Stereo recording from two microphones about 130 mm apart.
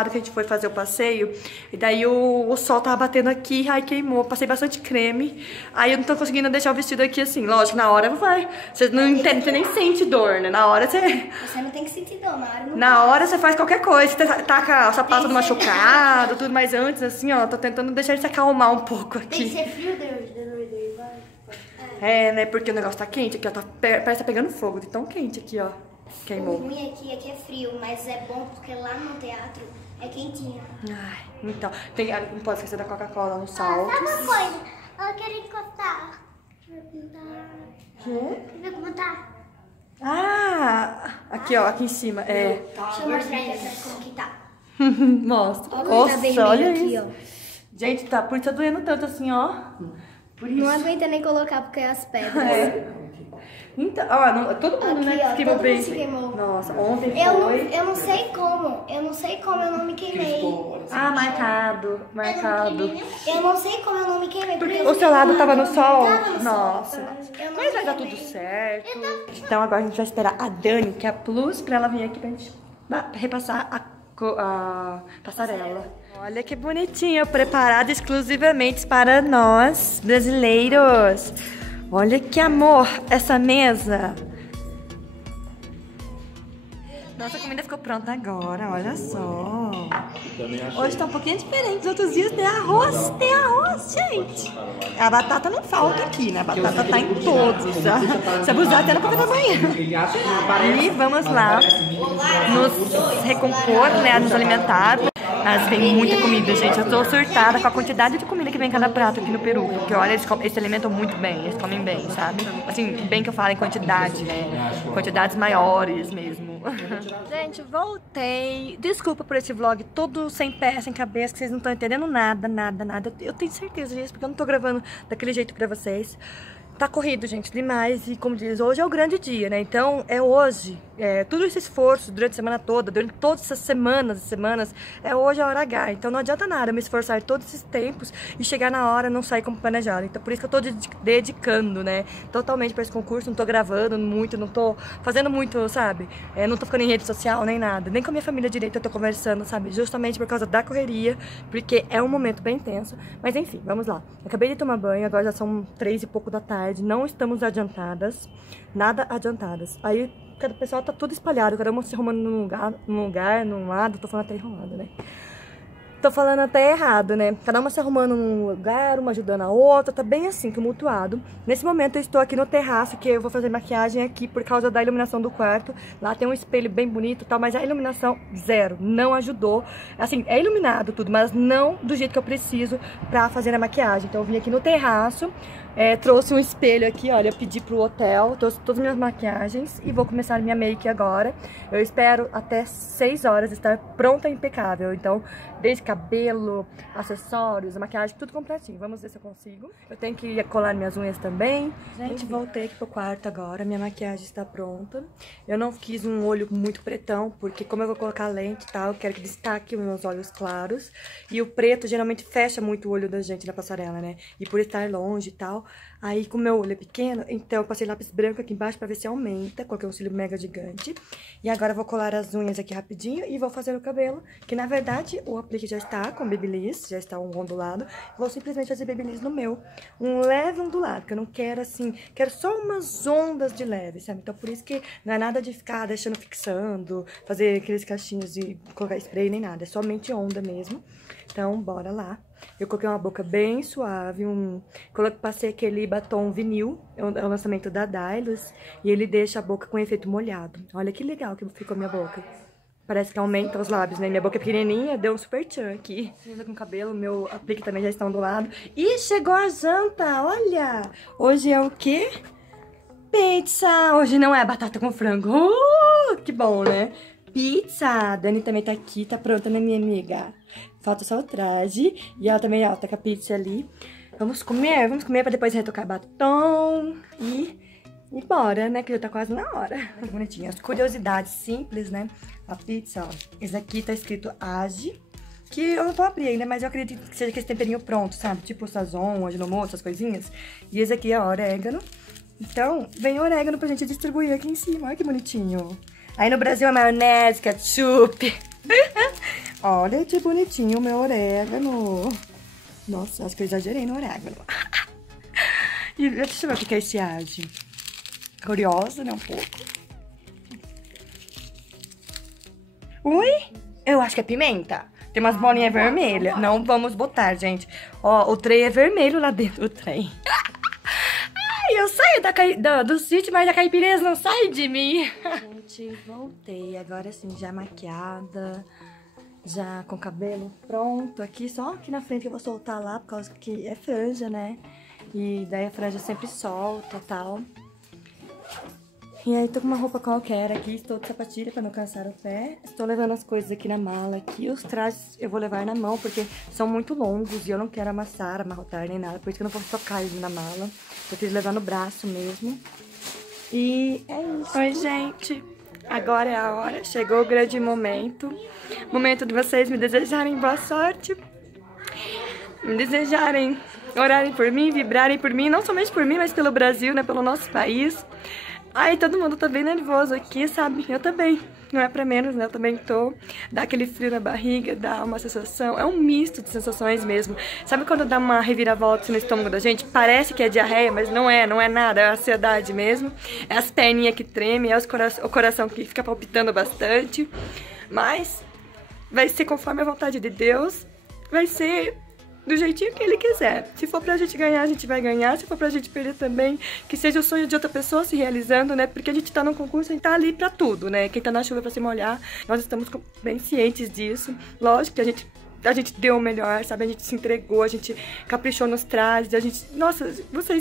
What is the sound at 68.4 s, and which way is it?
A child's voice, 5° left (ahead or behind).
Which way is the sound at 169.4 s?
10° right (ahead or behind).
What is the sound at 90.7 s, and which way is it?
A man's voice, 30° left (ahead or behind).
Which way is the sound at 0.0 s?
5° left (ahead or behind).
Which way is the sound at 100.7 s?
30° left (ahead or behind).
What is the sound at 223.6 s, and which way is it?
Speech, 10° right (ahead or behind).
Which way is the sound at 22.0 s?
10° left (ahead or behind).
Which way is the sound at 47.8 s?
5° right (ahead or behind).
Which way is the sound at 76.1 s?
Centre (ahead or behind).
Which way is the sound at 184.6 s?
10° right (ahead or behind).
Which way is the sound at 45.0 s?
40° left (ahead or behind).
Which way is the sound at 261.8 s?
55° left (ahead or behind).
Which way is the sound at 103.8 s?
Centre (ahead or behind).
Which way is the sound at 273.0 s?
30° right (ahead or behind).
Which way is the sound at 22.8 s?
15° left (ahead or behind).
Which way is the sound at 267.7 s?
Centre (ahead or behind).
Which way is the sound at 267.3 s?
10° left (ahead or behind).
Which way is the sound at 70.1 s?
20° right (ahead or behind).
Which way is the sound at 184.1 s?
35° right (ahead or behind).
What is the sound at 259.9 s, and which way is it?
Speech, 30° left (ahead or behind).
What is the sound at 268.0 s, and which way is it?
Speech, 30° right (ahead or behind).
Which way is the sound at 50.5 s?
90° right.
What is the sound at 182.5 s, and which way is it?
Speech, 10° right (ahead or behind).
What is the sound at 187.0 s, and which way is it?
Speech, 55° right (ahead or behind).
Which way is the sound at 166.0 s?
25° right (ahead or behind).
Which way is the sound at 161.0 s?
20° right (ahead or behind).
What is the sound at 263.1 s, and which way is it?
Speech, 40° left (ahead or behind).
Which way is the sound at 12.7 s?
10° left (ahead or behind).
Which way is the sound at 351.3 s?
5° right (ahead or behind).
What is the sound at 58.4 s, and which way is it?
A woman's voice, 85° right.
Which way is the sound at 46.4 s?
10° left (ahead or behind).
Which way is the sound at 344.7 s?
15° right (ahead or behind).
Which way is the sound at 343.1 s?
60° right (ahead or behind).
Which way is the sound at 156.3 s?
15° right (ahead or behind).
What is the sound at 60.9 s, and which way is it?
A woman's voice, centre (ahead or behind).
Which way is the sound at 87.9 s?
10° left (ahead or behind).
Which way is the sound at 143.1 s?
5° right (ahead or behind).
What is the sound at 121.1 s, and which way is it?
Speech, 15° right (ahead or behind).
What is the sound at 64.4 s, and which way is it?
A woman's voice, 5° right (ahead or behind).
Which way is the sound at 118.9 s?
15° right (ahead or behind).